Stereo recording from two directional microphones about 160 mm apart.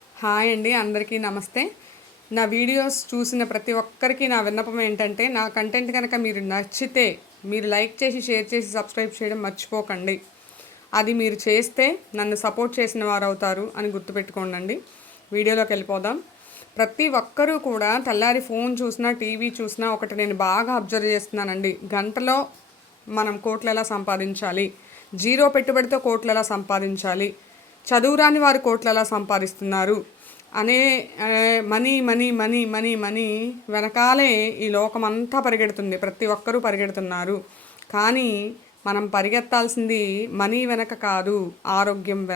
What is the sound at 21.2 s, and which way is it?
Speech, 15° left (ahead or behind).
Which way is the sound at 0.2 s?
20° left (ahead or behind).